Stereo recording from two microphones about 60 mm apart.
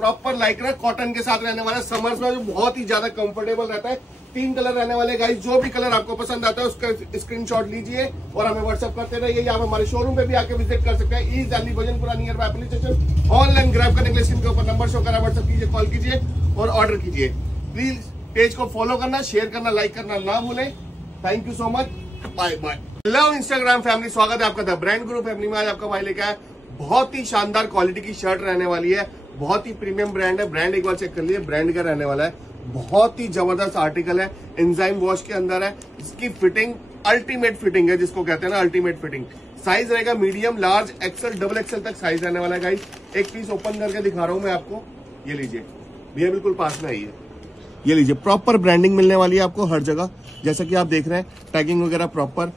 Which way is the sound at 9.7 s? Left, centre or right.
Centre.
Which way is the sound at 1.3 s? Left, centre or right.
Centre.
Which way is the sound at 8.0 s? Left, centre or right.
Centre.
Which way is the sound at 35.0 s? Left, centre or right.
Centre.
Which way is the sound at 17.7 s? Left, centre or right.
Centre.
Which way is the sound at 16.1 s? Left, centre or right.
Centre.